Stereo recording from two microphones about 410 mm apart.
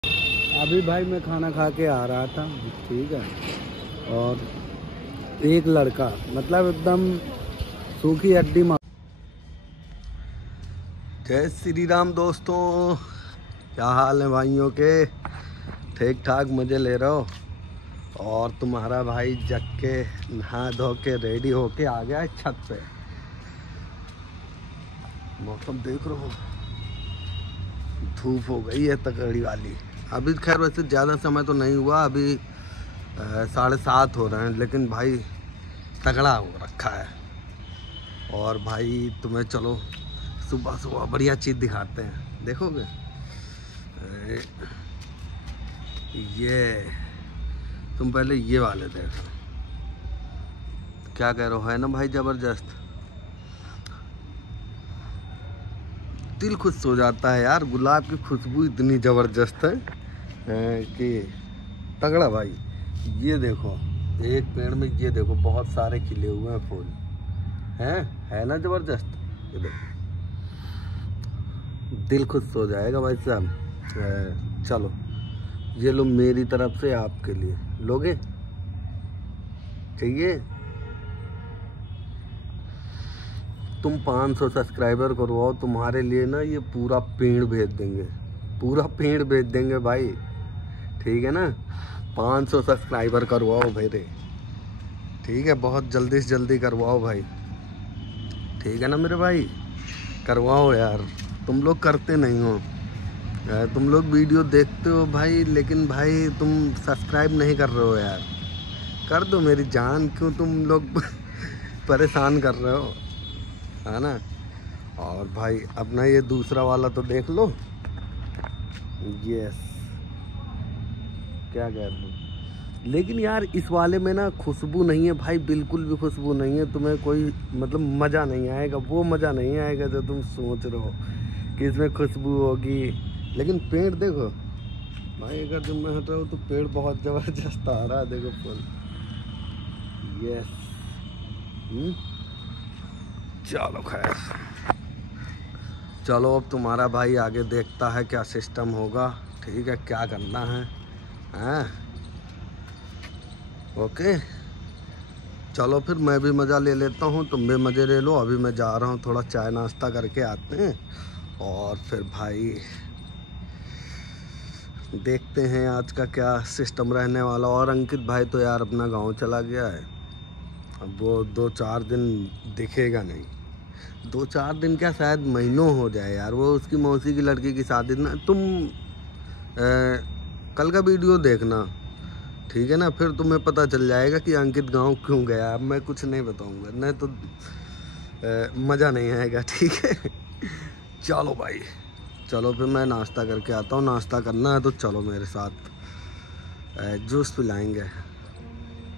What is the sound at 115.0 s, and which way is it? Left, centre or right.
Speech, left.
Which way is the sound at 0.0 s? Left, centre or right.
Centre.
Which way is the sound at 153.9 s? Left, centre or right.
Centre.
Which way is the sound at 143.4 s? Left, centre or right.
Centre.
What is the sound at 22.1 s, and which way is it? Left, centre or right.
A man's voice, centre.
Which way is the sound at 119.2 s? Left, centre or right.
Centre.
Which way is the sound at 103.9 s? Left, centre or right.
Centre.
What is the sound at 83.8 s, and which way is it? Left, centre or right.
Speech, centre.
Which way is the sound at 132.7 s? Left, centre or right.
Centre.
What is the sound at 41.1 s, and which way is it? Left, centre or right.
A man's voice, centre.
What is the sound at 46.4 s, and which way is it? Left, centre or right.
Speech, centre.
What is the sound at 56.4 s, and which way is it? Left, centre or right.
Speech, centre.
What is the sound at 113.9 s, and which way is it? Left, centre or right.
Speech, centre.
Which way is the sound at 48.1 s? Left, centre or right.
Centre.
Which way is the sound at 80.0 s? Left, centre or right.
Centre.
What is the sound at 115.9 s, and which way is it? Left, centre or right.
Speech, centre.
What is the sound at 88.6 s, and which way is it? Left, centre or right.
Speech, centre.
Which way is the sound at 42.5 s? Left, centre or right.
Left.